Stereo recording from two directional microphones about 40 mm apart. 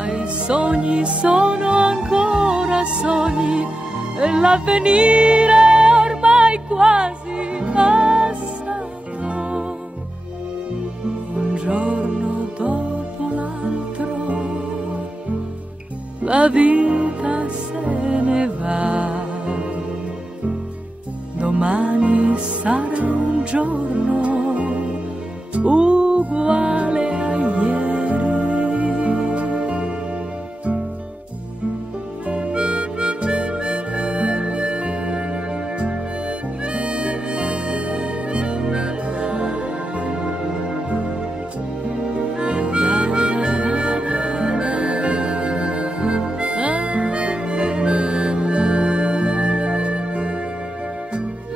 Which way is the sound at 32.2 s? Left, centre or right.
Right.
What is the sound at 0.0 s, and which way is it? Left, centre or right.
Music, right.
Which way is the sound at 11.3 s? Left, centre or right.
Right.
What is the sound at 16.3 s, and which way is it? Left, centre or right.
Music, right.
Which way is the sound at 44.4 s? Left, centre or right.
Right.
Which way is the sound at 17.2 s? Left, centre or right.
Right.